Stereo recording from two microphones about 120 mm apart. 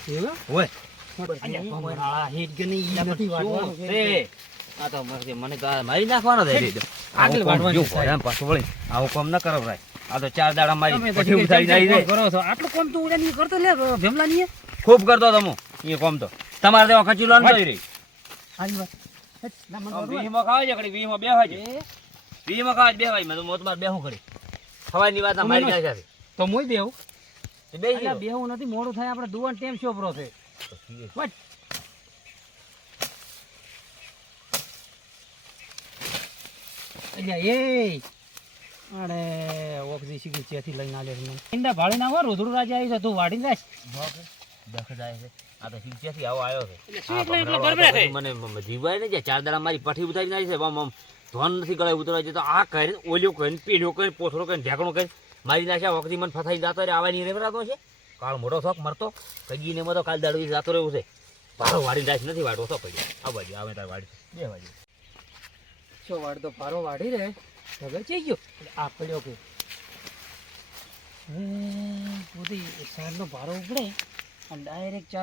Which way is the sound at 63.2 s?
40° right (ahead or behind).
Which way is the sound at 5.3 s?
65° right (ahead or behind).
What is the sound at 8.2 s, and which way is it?
Speech, centre (ahead or behind).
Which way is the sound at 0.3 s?
30° right (ahead or behind).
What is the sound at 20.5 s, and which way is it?
Speech, 60° right (ahead or behind).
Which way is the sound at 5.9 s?
50° right (ahead or behind).